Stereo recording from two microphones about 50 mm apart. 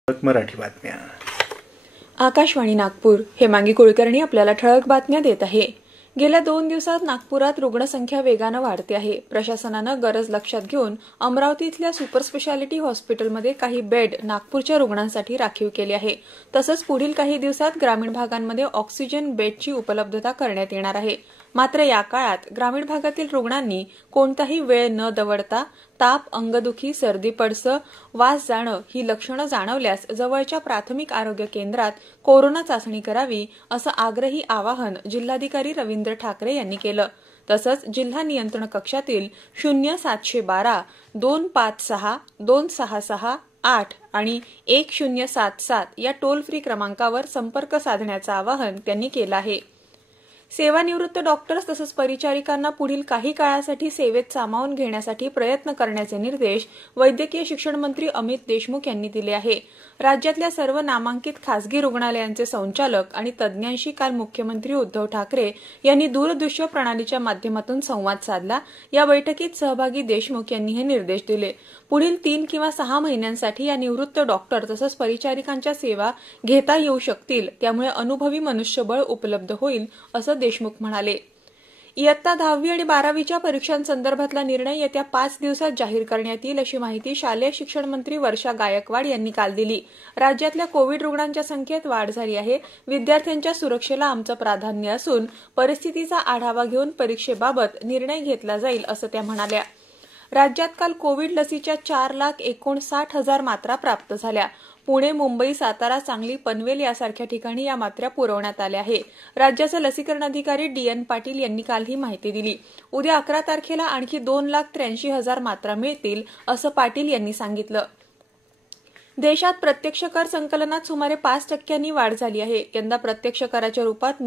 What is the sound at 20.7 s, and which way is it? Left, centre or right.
Speech, right.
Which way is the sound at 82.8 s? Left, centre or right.
Right.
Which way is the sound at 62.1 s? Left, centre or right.
Right.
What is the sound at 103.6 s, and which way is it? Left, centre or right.
Speech, right.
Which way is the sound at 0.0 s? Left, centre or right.
Centre.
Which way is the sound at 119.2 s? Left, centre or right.
Right.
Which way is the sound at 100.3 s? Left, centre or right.
Right.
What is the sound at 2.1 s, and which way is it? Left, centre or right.
Speech, right.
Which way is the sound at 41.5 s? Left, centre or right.
Right.